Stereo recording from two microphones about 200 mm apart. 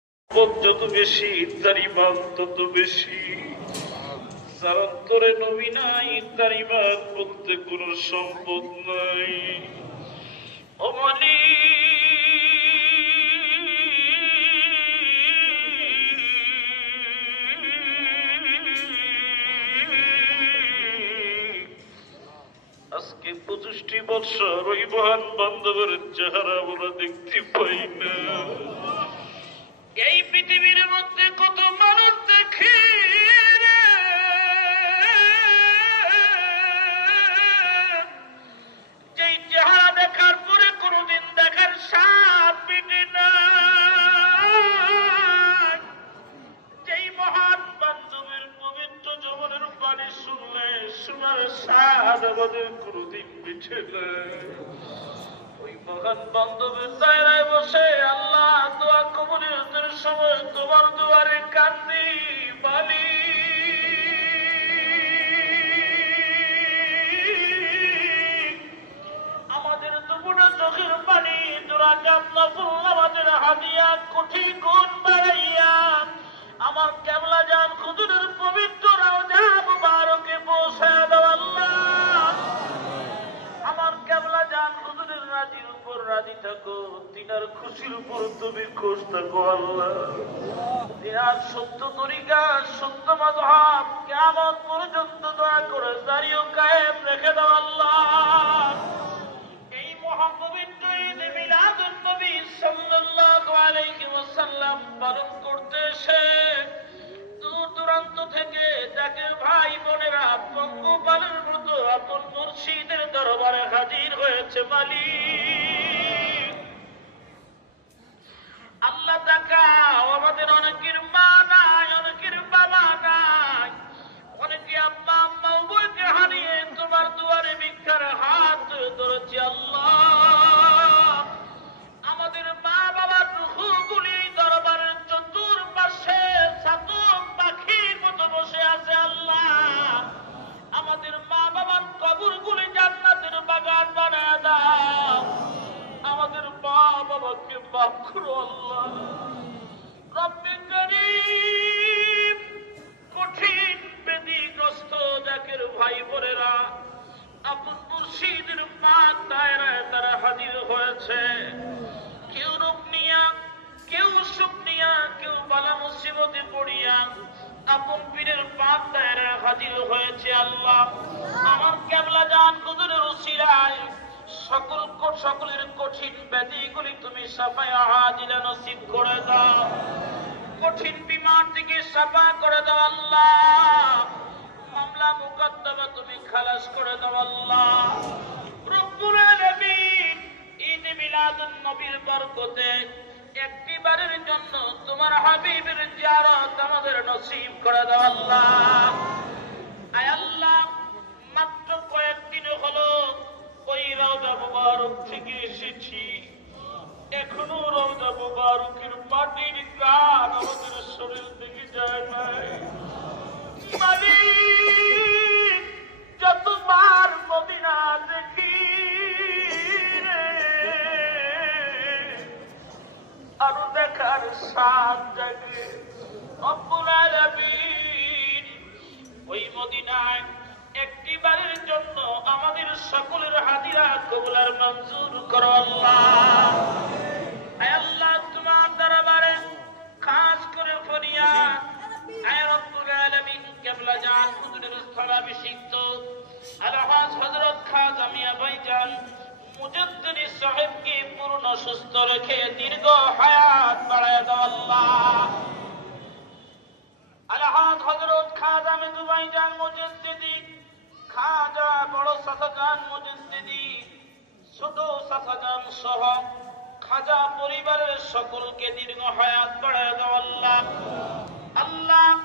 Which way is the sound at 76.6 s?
25° right (ahead or behind).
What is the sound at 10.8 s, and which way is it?
Music, 35° right (ahead or behind).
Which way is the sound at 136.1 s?
45° right (ahead or behind).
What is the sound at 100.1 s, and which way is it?
Music, 35° right (ahead or behind).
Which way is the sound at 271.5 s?
45° right (ahead or behind).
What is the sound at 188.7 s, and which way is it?
Music, 40° right (ahead or behind).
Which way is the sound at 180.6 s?
55° right (ahead or behind).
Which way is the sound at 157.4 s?
60° right (ahead or behind).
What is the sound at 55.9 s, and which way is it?
Music, 60° right (ahead or behind).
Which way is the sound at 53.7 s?
55° right (ahead or behind).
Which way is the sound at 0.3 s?
55° right (ahead or behind).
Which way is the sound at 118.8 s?
50° right (ahead or behind).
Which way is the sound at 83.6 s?
15° right (ahead or behind).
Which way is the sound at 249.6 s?
35° right (ahead or behind).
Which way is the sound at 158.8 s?
60° right (ahead or behind).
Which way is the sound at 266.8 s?
30° right (ahead or behind).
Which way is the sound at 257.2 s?
25° right (ahead or behind).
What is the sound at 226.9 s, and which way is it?
Music, 20° right (ahead or behind).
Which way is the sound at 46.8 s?
45° right (ahead or behind).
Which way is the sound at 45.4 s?
50° right (ahead or behind).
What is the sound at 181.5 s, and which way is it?
Music, 55° right (ahead or behind).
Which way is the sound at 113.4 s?
50° right (ahead or behind).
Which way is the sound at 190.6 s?
40° right (ahead or behind).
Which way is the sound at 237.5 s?
55° right (ahead or behind).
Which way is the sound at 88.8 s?
15° right (ahead or behind).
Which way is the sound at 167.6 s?
50° right (ahead or behind).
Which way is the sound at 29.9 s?
45° right (ahead or behind).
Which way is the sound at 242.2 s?
55° right (ahead or behind).